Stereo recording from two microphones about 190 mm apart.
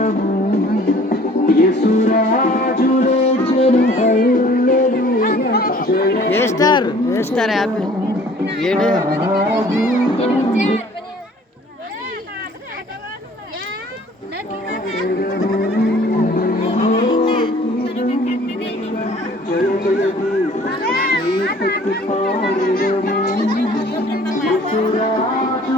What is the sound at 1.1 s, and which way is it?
Music, 45° left (ahead or behind).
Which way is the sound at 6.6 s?
20° left (ahead or behind).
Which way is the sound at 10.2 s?
35° left (ahead or behind).